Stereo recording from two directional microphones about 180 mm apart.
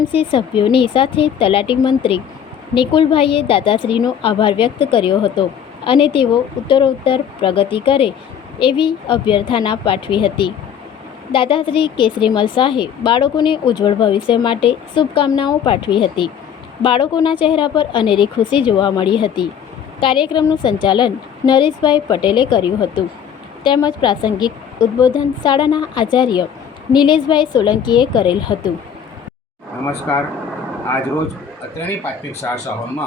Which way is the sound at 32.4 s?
15° left (ahead or behind).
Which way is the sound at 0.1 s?
30° left (ahead or behind).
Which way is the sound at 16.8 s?
25° left (ahead or behind).